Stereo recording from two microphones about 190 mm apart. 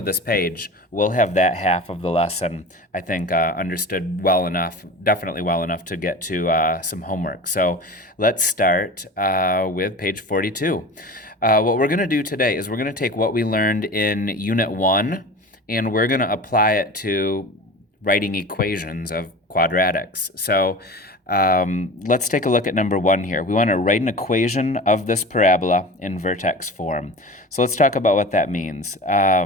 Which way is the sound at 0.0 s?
55° left (ahead or behind).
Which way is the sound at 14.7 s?
45° left (ahead or behind).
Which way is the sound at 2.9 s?
45° left (ahead or behind).